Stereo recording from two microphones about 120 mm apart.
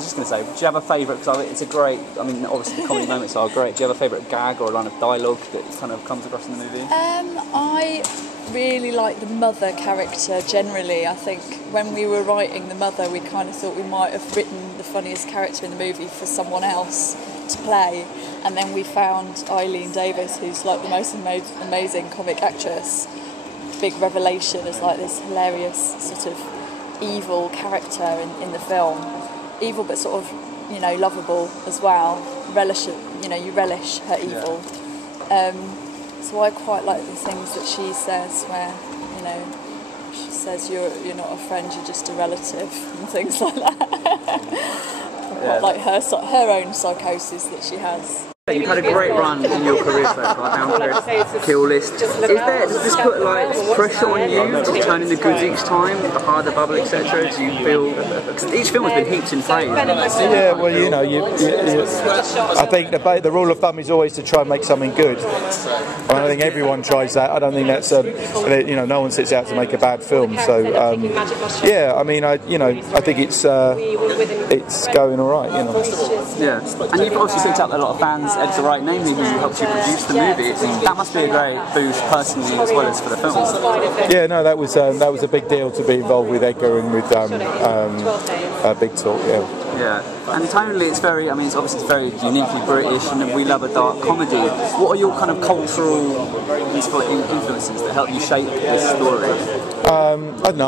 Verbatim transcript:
I was just going to say, do you have a favourite? Because it's a great, I mean, obviously the comedy moments are great. Do you have a favourite gag or a line of dialogue that kind of comes across in the movie? Um, I really like the mother character generally. I think when we were writing the mother, we kind of thought we might have written the funniest character in the movie for someone else to play. And then we found Eileen Davis, who's like the most ama- amazing comic actress. Big revelation as like this hilarious sort of evil character in, in the film. Evil but sort of, you know, lovable as well. Relish it, you know, you relish her evil. Yeah. Um, so I quite like the things that she says where, you know, she says you're you're not a friend, you're just a relative and things like that. I quite like her her own psychosis that she has. You've had a great run in your career so far, Downford, Kill List. Is there, does this put like pressure on you to turn in the goods each time, the hard, the bubble, et cetera? Do you feel, because each film has been heaped in praise. Yeah, well, you know, you, you, you, I think the, the rule of thumb is always to try and make something good. I don't think everyone tries that. I don't think that's, um, you know, no one sets out to make a bad film. So, um, yeah, I mean, I, you know, I think it's uh, it's going all right, you know. Yeah, and you've obviously picked up a lot of fans. Edgar Wright, namely, who helped you produce the movie. That must be a great boost personally as well as for the film. Yeah, no, that was um, that was a big deal to be involved with Edgar and with um, um, uh, Big Talk. Yeah. Yeah, and tonally it's very, I mean, it's obviously very uniquely British, and we love a dark comedy. What are your kind of cultural influences that help you shape this story? Um, I don't know.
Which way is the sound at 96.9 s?
35° left (ahead or behind).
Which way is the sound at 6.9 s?
30° left (ahead or behind).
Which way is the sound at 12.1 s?
55° left (ahead or behind).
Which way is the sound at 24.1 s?
25° left (ahead or behind).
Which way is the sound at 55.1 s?
5° left (ahead or behind).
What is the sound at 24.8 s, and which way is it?
Speech, 35° left (ahead or behind).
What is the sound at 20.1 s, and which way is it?
Speech, 45° left (ahead or behind).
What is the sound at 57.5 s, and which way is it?
Speech, 30° left (ahead or behind).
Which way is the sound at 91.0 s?
30° left (ahead or behind).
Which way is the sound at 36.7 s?
40° left (ahead or behind).